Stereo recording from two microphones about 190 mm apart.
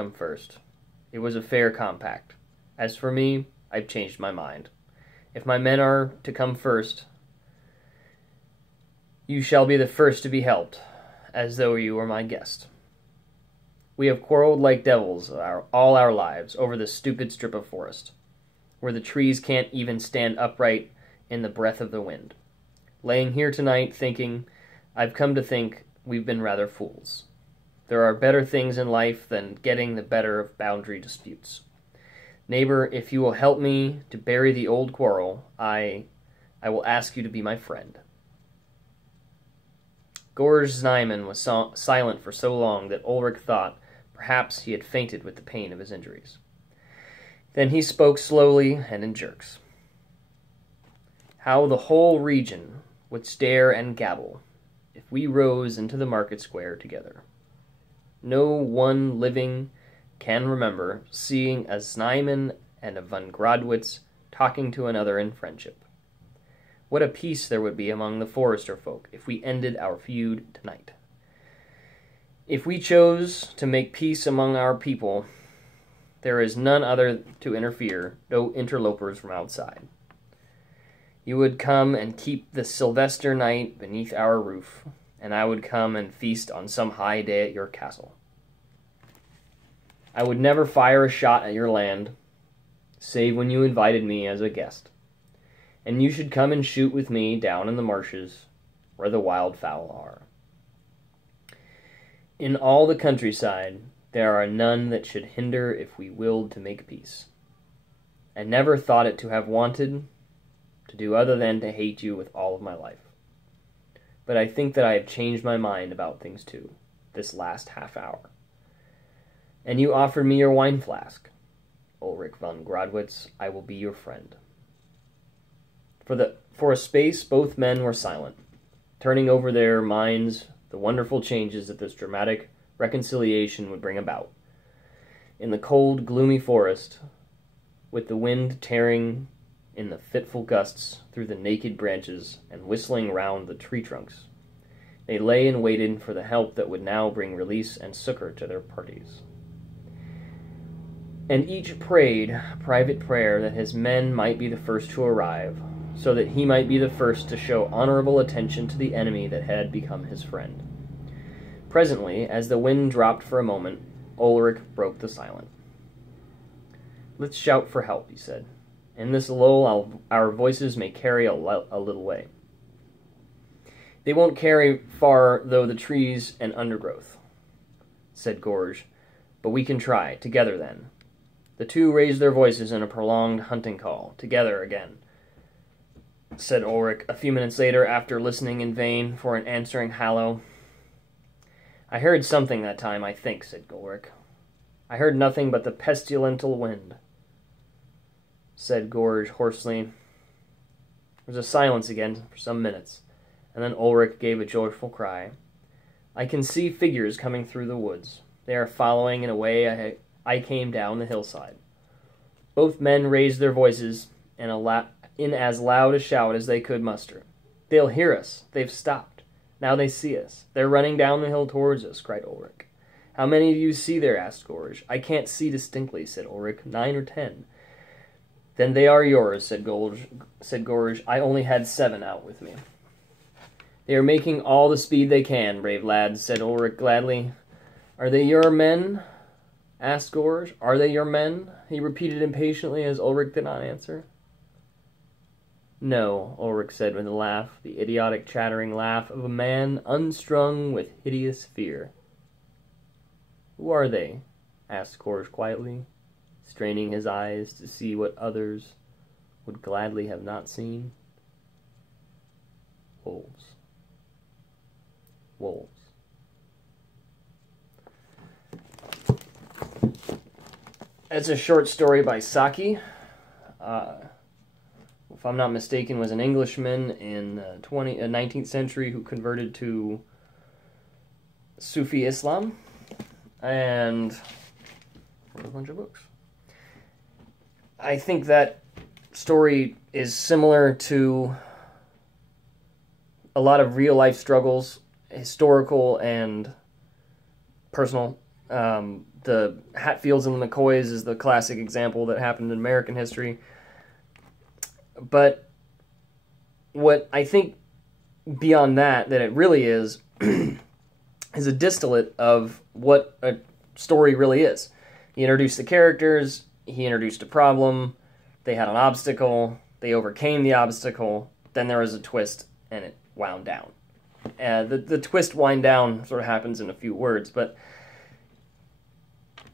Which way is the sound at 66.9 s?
5° left (ahead or behind).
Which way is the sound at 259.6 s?
5° left (ahead or behind).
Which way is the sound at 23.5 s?
5° left (ahead or behind).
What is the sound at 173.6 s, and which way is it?
Speech, 5° left (ahead or behind).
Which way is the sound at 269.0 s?
15° left (ahead or behind).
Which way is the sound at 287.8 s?
Centre (ahead or behind).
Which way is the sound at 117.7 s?
5° left (ahead or behind).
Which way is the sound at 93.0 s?
5° left (ahead or behind).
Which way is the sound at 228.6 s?
5° left (ahead or behind).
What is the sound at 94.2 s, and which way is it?
Speech, 5° left (ahead or behind).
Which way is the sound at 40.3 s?
5° left (ahead or behind).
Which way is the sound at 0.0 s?
5° left (ahead or behind).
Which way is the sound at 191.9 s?
5° left (ahead or behind).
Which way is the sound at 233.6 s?
5° left (ahead or behind).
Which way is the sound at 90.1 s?
Centre (ahead or behind).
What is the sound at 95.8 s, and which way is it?
Speech, 5° left (ahead or behind).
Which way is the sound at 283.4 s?
Centre (ahead or behind).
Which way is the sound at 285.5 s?
5° right (ahead or behind).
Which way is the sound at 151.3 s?
10° left (ahead or behind).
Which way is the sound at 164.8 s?
5° left (ahead or behind).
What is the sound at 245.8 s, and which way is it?
Speech, 10° left (ahead or behind).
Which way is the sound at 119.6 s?
5° left (ahead or behind).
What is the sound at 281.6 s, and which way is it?
Speech, 5° left (ahead or behind).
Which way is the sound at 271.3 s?
5° left (ahead or behind).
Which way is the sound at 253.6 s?
5° left (ahead or behind).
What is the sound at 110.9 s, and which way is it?
Speech, 5° left (ahead or behind).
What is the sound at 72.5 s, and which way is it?
Speech, 5° left (ahead or behind).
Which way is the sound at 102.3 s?
5° left (ahead or behind).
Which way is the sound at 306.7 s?
Centre (ahead or behind).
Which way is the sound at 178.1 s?
5° left (ahead or behind).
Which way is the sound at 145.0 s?
10° left (ahead or behind).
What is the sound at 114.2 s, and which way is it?
Speech, 5° left (ahead or behind).